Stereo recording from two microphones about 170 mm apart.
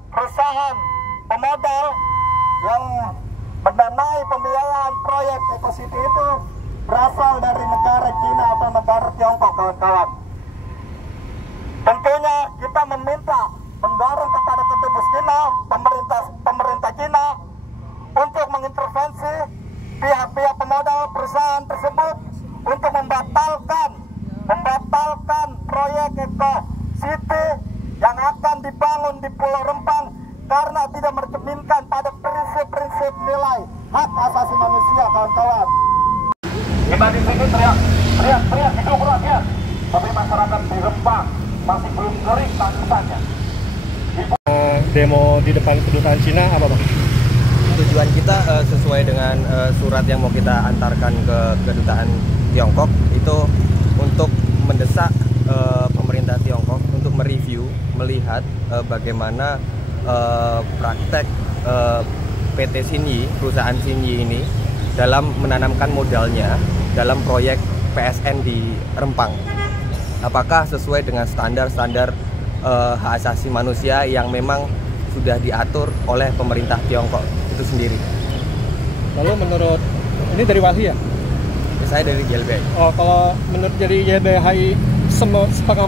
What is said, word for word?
keresahan pemodal yang mendanai pembiayaan proyek EcoCity itu berasal dari negara Cina atau negara Tiongkok, kawan-kawan. Tentunya kita meminta, mendorong kepada kedubes Cina, pemerintah pemerintah Cina untuk mengintervensi pihak-pihak pemodal perusahaan tersebut untuk membatalkan membatalkan proyek EcoCity yang akan dibangun di Pulau Rempang karena tidak mencerminkan pada prinsip-prinsip nilai hak asasi manusia, kawan-kawan. Kita di sini teriak, teriak, teriak, hidup rakyat. Tapi masyarakat di Rempang masih belum kering tangisannya. Demo di depan kedutaan Cina apa, Bang? Tujuan kita uh, sesuai dengan uh, surat yang mau kita antarkan ke kedutaan Tiongkok itu untuk mendesak uh, pemerintah Tiongkok untuk mereview, melihat uh, bagaimana uh, praktek uh, P T Xinyi, perusahaan Xinyi ini dalam menanamkan modalnya dalam proyek P S N di Rempang. Apakah sesuai dengan standar-standar uh, hak asasi manusia yang memang sudah diatur oleh pemerintah Tiongkok itu sendiri. Lalu menurut, ini dari Walhi ya? Saya dari Y L B H I. Oh, kalau menurut dari Y L B H I sepakat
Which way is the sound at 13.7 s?
20° right (ahead or behind).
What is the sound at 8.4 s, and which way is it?
Music, 20° right (ahead or behind).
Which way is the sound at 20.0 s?
15° right (ahead or behind).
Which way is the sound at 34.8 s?
45° right (ahead or behind).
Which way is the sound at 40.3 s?
25° right (ahead or behind).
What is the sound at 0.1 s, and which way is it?
Speech, 5° left (ahead or behind).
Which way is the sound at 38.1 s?
25° right (ahead or behind).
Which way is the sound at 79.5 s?
35° left (ahead or behind).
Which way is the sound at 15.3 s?
20° right (ahead or behind).